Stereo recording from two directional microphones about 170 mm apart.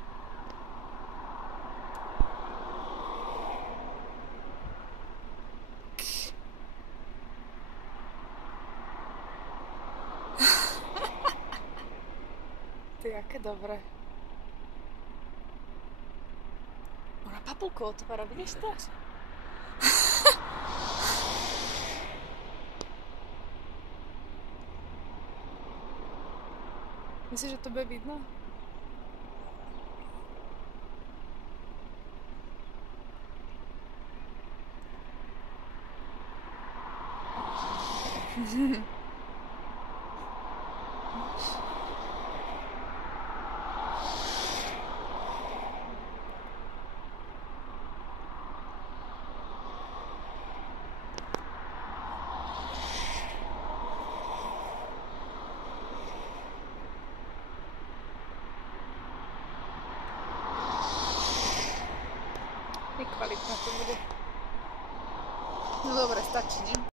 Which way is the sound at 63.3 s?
35° right (ahead or behind).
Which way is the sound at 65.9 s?
20° right (ahead or behind).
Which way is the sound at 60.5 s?
20° right (ahead or behind).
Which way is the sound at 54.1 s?
40° right (ahead or behind).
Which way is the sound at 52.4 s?
30° right (ahead or behind).